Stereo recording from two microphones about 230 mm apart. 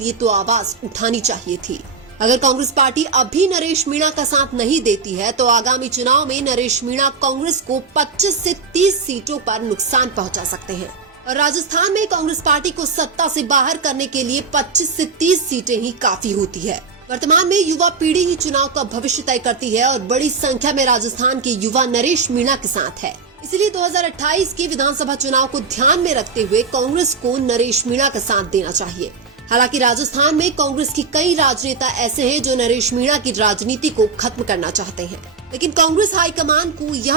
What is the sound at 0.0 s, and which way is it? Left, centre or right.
Speech, right.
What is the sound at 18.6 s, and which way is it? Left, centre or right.
A woman's voice, right.